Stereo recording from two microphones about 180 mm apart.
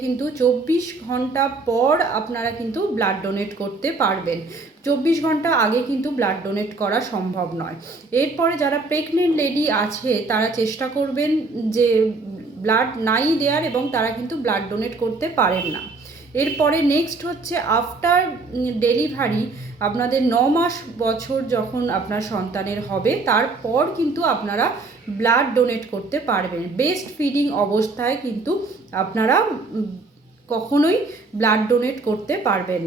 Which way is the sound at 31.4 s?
15° left (ahead or behind).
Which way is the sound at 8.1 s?
15° left (ahead or behind).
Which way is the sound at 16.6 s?
15° left (ahead or behind).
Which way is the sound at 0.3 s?
15° left (ahead or behind).